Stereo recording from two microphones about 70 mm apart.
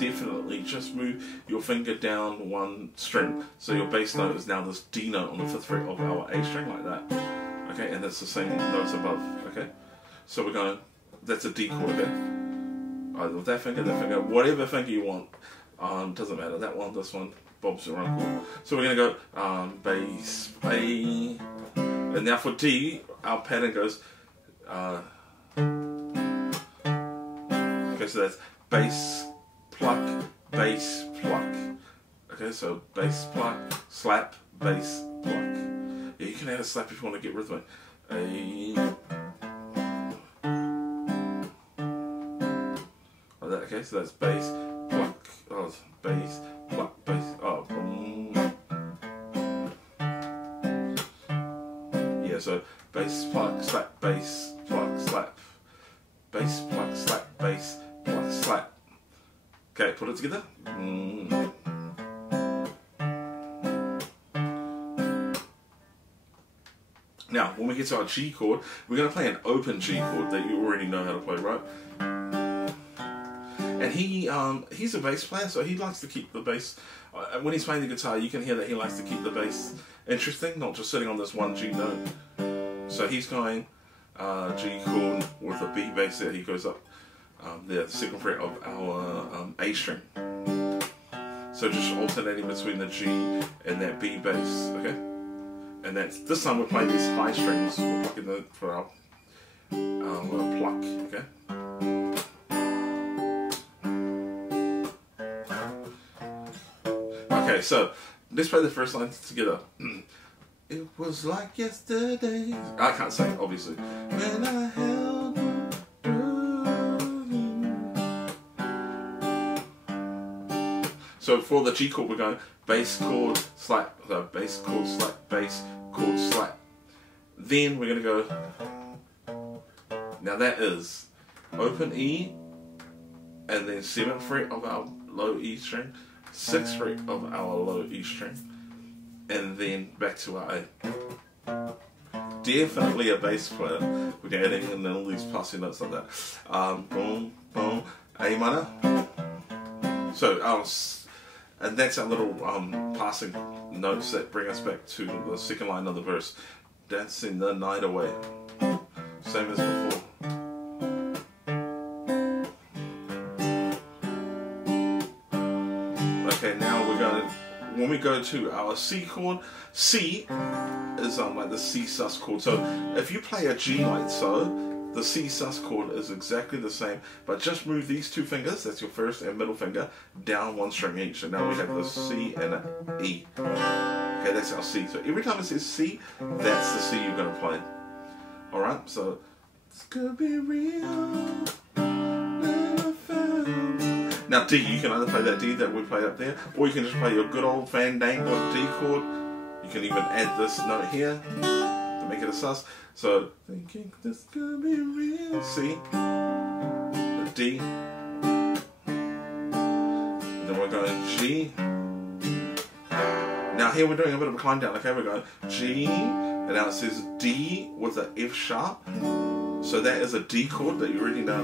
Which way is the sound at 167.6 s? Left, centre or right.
Centre.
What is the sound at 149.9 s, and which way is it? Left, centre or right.
Speech, centre.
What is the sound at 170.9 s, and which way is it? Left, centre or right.
Speech, centre.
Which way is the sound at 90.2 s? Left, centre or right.
Centre.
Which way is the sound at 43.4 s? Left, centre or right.
Centre.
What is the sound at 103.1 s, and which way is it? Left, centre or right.
Music, centre.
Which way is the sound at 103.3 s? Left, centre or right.
Centre.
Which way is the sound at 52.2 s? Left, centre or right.
Centre.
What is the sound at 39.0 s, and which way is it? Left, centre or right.
Music, centre.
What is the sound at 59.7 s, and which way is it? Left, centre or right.
Guitar, centre.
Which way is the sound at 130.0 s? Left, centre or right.
Centre.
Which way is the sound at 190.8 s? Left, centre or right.
Centre.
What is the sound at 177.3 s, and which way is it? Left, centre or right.
Speech, centre.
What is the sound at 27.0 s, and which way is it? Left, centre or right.
Music, centre.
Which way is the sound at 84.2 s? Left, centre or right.
Centre.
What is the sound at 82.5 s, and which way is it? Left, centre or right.
Guitar, centre.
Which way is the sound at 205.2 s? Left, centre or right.
Centre.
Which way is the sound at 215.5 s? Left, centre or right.
Centre.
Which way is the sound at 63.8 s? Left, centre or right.
Centre.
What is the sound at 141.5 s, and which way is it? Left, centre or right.
Music, centre.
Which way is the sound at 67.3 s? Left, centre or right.
Centre.